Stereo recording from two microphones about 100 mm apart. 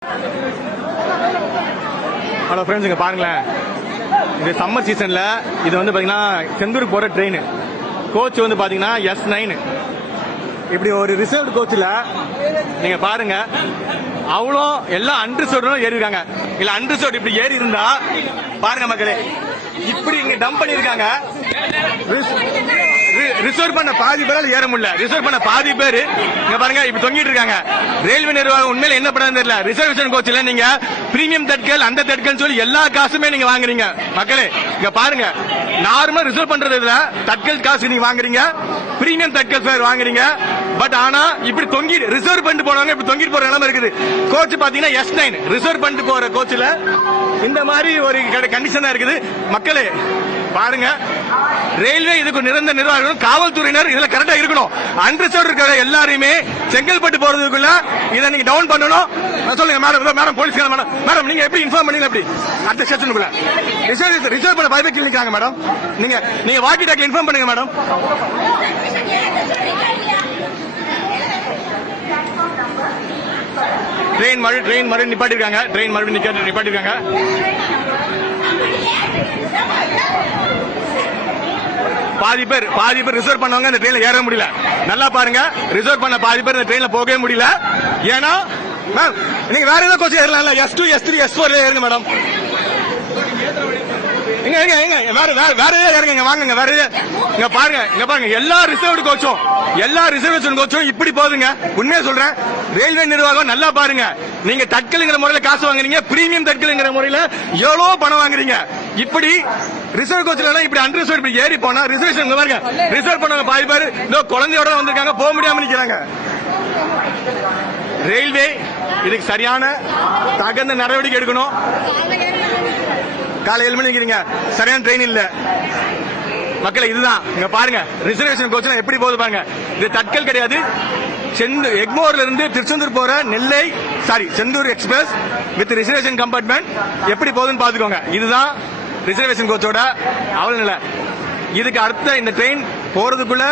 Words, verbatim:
Hello friends, இங்கே பாருங்களேன், இது சம்மர் சீசனில் இது வந்து பார்த்தீங்கன்னா செந்தூருக்கு போகிற ட்ரெயின் கோச் வந்து பார்த்தீங்கன்னா எஸ் நைன். இப்படி ஒரு ரிசர்வ்டு கோச்சில் நீங்கள் பாருங்க, அவ்வளோ எல்லாம் அன்ரிசர்வ்டும் ஏறி இருக்காங்க. இல்லை அன்ரிசர்வ்டு இப்படி ஏறி இருந்தா பாருங்க மக்களே, இப்படி இங்க டம்ப் பண்ணிருக்காங்க. ரிசர்வ் பண்ண பாதி பேரால் ஏற முடியல. ரிசர்வ் பண்ண பாதி பேர் இங்க பாருங்க இப்படி தொங்கிட்டு இருக்காங்க. ரயில்வே நிர்வாகம் உண்மையில என்ன பண்ண தெரியல. ரிசர்வேஷன் கோச்சில் நீங்க பிரீமியம் தட்கள் அந்த தட்கள் சொல்லி எல்லா காசுமே நீங்க வாங்குறீங்க. மக்களே இங்க பாருங்க, நார்மலா ரிசர்வ் பண்றதுல தட்கள் காசு நீங்க வாங்குறீங்க, பிரீமியம் தட்கள் ஃபேர் வாங்குறீங்க. பட் ஆனா இப்படி தொங்கி ரிசர்வ் பண்ணிட்டு போனவங்க இப்படி தொங்கிட்டு போற நிலைமை இருக்குது. கோச் பாத்தீங்கன்னா எஸ் நைன் ரிசர்வ் பண்ணிட்டு போற கோச்சில் இந்த மாதிரி ஒரு கண்டிஷன் தான் இருக்குது. மக்களே பாருங்க, ரயில்வே இதுக்கு நிரந்தர நிர்வாகம், காவல்துறையினர் இதுல கரெக்டா இருக்கணும். அன்ரிசர்வ் இருக்கிற எல்லாரையுமே செங்கல்பட்டு போறதுக்குள்ள இதை நீங்க டவுன் பண்ணணும். சொல்லுங்க மேடம், மேடம் போலீஸ்கார மேடம், மேடம் நீங்க எப்படி இன்ஃபார்ம் பண்ணீங்க? எப்படி அடுத்த ஸ்டேஷனுக்குள்ள ரிசர்வ் ரிசர்வ் பண்ண பைபை கிளினிக்காங்க மேடம். நீங்க நீங்க வாக்கி டாக்ல இன்ஃபார்ம் பண்ணுங்க மேடம். ட்ரெயின் மறு ட்ரெயின் மறுபடியும் நிப்பாட்டிருக்காங்க. ட்ரெயின் மறுபடியும் நிப்பாட்டிருக்காங்க. பாதி பேர் பாதி பேர் ரிசர்வ் பண்ணவங்க இந்த ட்ரெயின்ல ஏற முடியல. நல்லா பாருங்க, ரிசர்வ் பண்ண பாதி பேர் இந்த ட்ரெயின்ல போகவே முடியல. ஏன்னா மேம் நீங்க வேற ஏதாவது கோச் ஏறலாம். S two S three S four ஏறுங்க மேடம். எங்க எங்க எங்க வேற வேற வேற ஏதாவது ஏறுங்க. வாங்குங்க வேற இங்க பாருங்க, இங்க பாருங்க எல்லா ரிசர்வ்டு கோச்சும் எல்லா ரிசர்வேஷன் கோச்சும் இப்படி போகுதுங்க. உண்மையா சொல்றேன், ரயில்வே நிர்வாகம் நல்லா பாருங்க. நீங்க தட்கல்ங்கிற முறையில காசு வாங்குறீங்க, பிரீமியம் தட்கல்ங்கிற முறையில எவ்வளவு பணம் வாங்குறீங்க. இப்படி ரிசர்வ் கோச்சில இப்படி அன்ரிசர்வ் இப்படி ஏறி போனா ரிசர்வேஷன் பாருங்க, ரிசர்வ் பண்ணவங்க பாதி பேர் குழந்தையோட வந்திருக்காங்க, போக முடியாம நிக்கிறாங்க. ரயில்வே இதுக்கு சரியான தகுந்த நடவடிக்கை எடுக்கணும். காலை ஏழு மணி நிக்கிறீங்க, சரியான ட்ரெயின் இல்ல மக்களை. இதுதான் இங்க பாருங்க, ரிசர்வேஷன் கோச் எப்படி போகுது பாருங்க. இது தட்கல் கிடையாது. எக்மோர்ல இருந்து திருச்செந்தூர் போற நெல்லை sorry Senthur express with reservation compartment எப்படி போகுதுன்னு பாத்துக்கோங்க. இதுதான் ரிசர்வேஷன் கோச்சோட அவல நிலை. இதுக்கு அடுத்த இந்த ட்ரெயின் போறதுக்குள்ள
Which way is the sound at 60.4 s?
20° left (ahead or behind).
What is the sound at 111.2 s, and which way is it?
A man's voice, 15° left (ahead or behind).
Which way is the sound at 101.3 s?
10° left (ahead or behind).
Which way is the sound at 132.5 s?
30° left (ahead or behind).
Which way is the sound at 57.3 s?
35° left (ahead or behind).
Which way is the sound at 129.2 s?
15° left (ahead or behind).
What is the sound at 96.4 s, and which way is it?
A man's voice, 20° left (ahead or behind).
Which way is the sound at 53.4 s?
10° left (ahead or behind).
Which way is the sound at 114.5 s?
15° left (ahead or behind).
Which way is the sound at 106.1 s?
20° left (ahead or behind).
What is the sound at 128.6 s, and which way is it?
A man's voice, 30° left (ahead or behind).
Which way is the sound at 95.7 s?
55° left (ahead or behind).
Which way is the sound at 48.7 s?
15° left (ahead or behind).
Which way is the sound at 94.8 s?
85° left.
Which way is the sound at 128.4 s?
55° left (ahead or behind).